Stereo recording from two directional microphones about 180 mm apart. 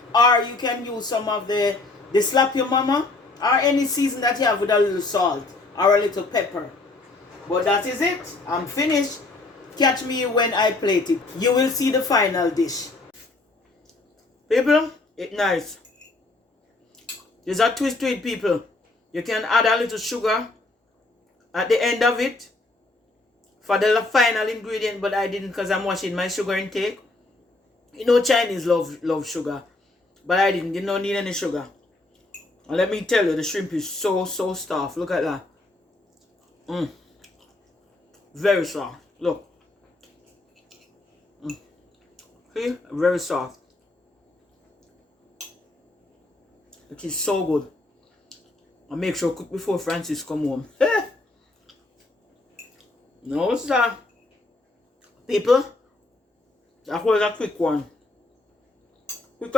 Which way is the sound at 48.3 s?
5° left (ahead or behind).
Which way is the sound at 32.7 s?
5° left (ahead or behind).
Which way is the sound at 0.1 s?
25° left (ahead or behind).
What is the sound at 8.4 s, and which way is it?
A woman's voice, 20° left (ahead or behind).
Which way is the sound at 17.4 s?
Centre (ahead or behind).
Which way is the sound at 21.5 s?
Centre (ahead or behind).